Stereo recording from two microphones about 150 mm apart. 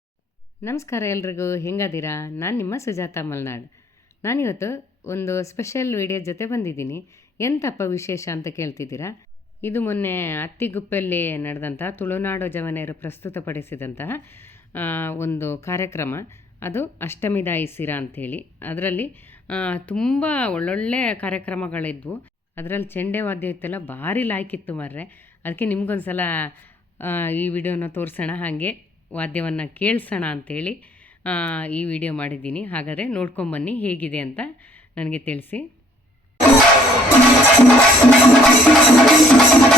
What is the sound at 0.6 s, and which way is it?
Speech, 15° left (ahead or behind).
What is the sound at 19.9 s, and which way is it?
Speech, 5° left (ahead or behind).